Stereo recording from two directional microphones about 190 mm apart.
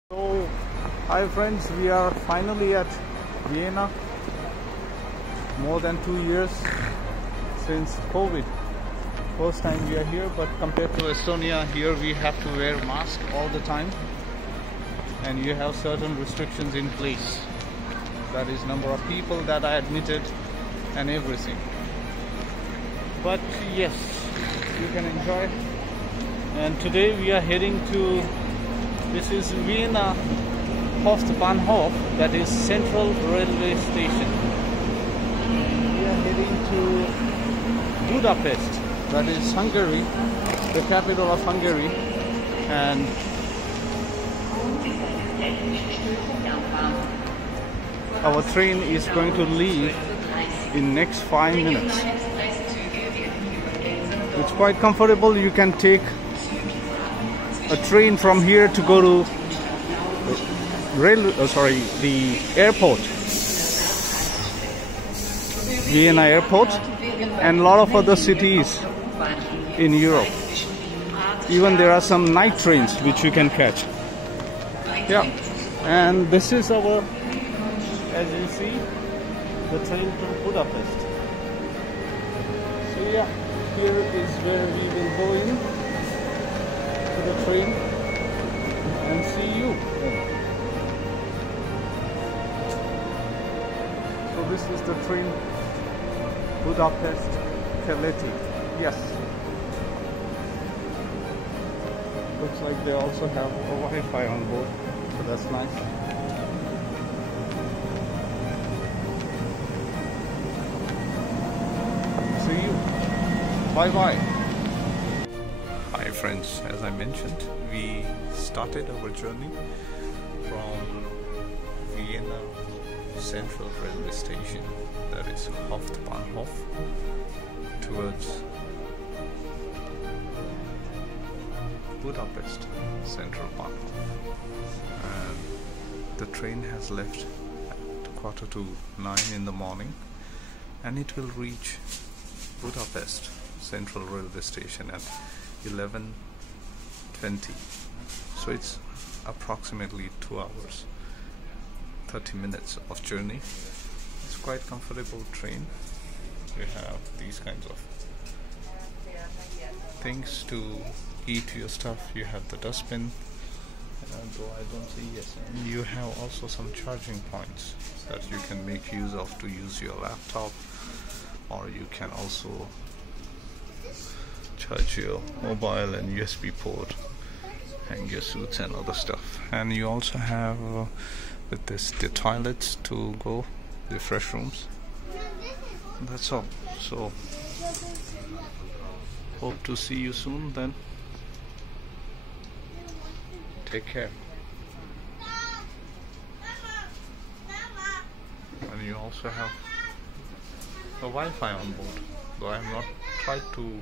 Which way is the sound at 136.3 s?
10° left (ahead or behind).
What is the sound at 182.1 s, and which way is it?
Speech, 10° right (ahead or behind).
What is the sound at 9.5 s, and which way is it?
Speech, 15° left (ahead or behind).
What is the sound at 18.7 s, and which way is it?
Speech, 15° left (ahead or behind).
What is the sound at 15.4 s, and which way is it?
Speech, 10° left (ahead or behind).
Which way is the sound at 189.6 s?
15° left (ahead or behind).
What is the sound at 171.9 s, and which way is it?
Speech, 10° left (ahead or behind).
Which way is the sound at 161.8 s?
10° left (ahead or behind).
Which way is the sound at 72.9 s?
45° left (ahead or behind).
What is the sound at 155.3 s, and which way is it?
Speech, 15° left (ahead or behind).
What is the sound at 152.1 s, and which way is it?
Speech, 10° left (ahead or behind).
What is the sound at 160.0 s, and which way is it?
Speech, 15° left (ahead or behind).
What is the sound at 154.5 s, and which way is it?
Speech, centre (ahead or behind).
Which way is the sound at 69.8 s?
15° left (ahead or behind).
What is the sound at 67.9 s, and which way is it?
A man's voice, 20° left (ahead or behind).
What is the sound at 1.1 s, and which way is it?
Speech, 15° left (ahead or behind).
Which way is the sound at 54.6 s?
10° left (ahead or behind).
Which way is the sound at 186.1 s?
25° left (ahead or behind).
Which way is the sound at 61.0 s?
15° left (ahead or behind).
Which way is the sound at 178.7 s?
5° right (ahead or behind).